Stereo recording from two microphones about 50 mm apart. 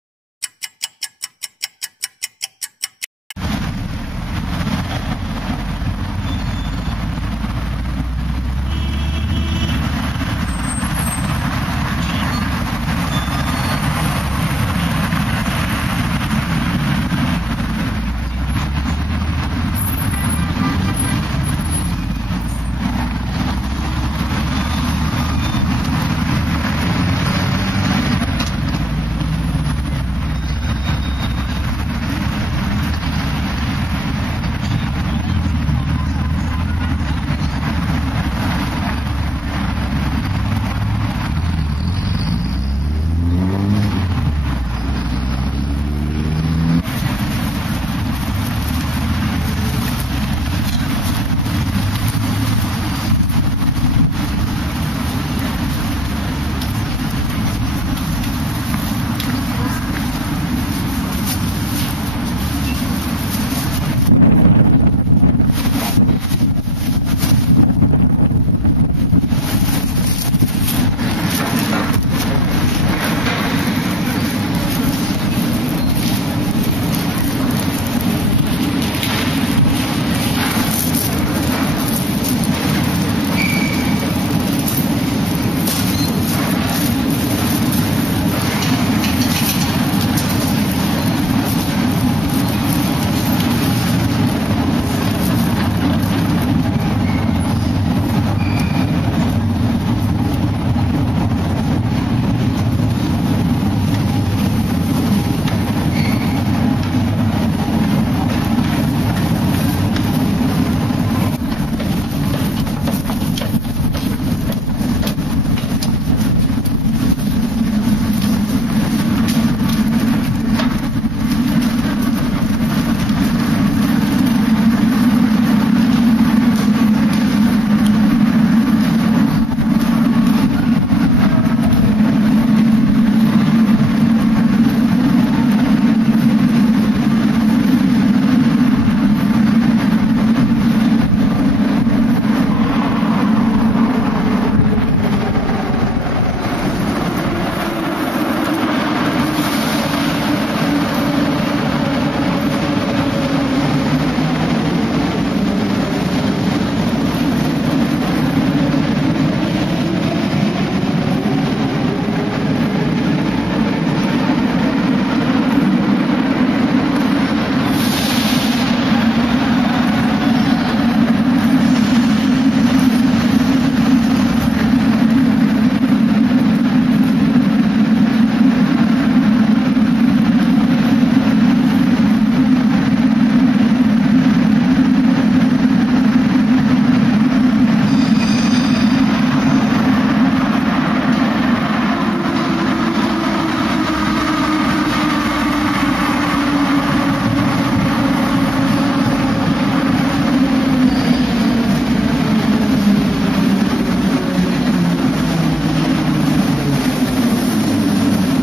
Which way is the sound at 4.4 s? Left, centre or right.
Centre.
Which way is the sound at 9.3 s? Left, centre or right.
Centre.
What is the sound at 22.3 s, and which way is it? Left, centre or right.
Vehicle, left.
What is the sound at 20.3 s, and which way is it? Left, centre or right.
Vehicle, centre.